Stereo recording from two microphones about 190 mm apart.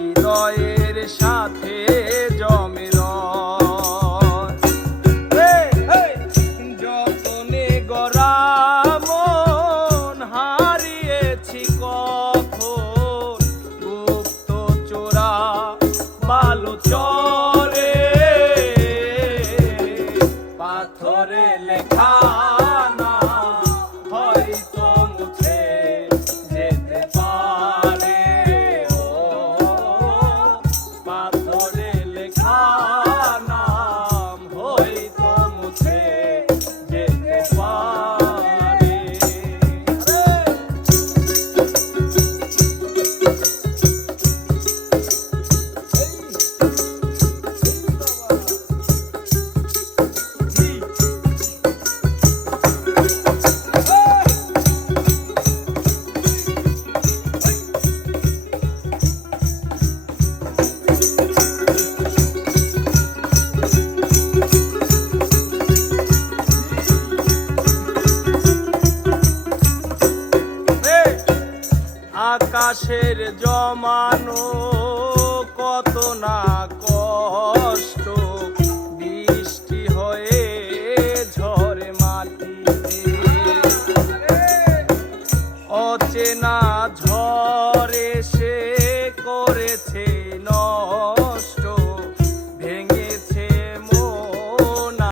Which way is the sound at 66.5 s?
25° left (ahead or behind).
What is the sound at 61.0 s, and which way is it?
Music, 50° right (ahead or behind).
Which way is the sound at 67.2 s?
5° left (ahead or behind).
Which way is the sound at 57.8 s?
50° left (ahead or behind).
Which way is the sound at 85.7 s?
5° left (ahead or behind).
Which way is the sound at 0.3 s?
5° left (ahead or behind).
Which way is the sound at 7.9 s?
5° left (ahead or behind).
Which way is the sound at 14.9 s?
Centre (ahead or behind).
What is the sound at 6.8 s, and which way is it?
Music, 50° left (ahead or behind).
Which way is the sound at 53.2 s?
Centre (ahead or behind).